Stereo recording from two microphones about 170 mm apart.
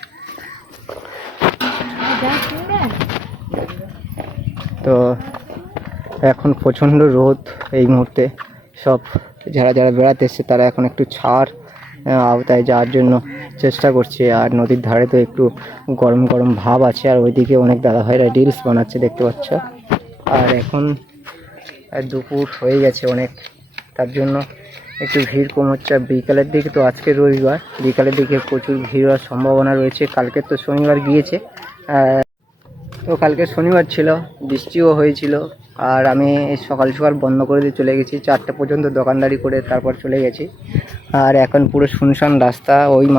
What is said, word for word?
তো এখন প্রচণ্ড রোদ এই মুহূর্তে, সব যারা যারা বেড়াতে এসছে তারা এখন একটু ছাড় আওতায় যাওয়ার জন্য চেষ্টা করছে। আর নদীর ধারে তো একটু গরম গরম ভাব আছে, আর ওইদিকে অনেক দাদাভাইরা রিলস বানাচ্ছে দেখতে পাচ্ছ। আর এখন দুপুর হয়ে গেছে অনেক, তার জন্য একটু ভিড় কম হচ্ছে। বিকালের দিকে তো আজকে রবিবার, বিকালের দিকে প্রচুর ভিড় হওয়ার সম্ভাবনা রয়েছে। কালকে তো শনিবার গিয়েছে, তো কালকে শনিবার ছিল, বৃষ্টিও হয়েছিল। আর আমি সকাল সকাল বন্ধ করে দিয়ে চলে গেছি, চারটে পর্যন্ত দোকানদারি করে তারপর চলে গেছি। আর এখন পুরো শুনশান রাস্তা, ওই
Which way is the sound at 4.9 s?
5° right (ahead or behind).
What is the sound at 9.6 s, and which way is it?
Speech, 35° right (ahead or behind).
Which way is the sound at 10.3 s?
15° right (ahead or behind).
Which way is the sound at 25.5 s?
15° right (ahead or behind).